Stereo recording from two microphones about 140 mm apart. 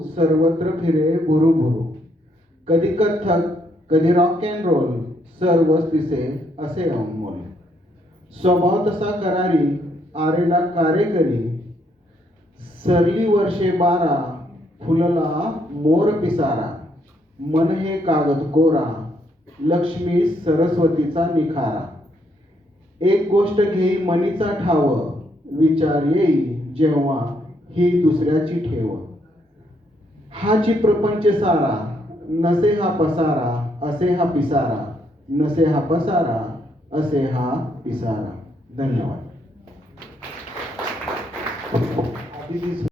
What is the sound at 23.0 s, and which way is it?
Speech, 40° right (ahead or behind).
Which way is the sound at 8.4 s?
45° right (ahead or behind).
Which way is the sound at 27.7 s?
40° right (ahead or behind).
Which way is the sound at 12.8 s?
40° right (ahead or behind).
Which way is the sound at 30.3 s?
40° right (ahead or behind).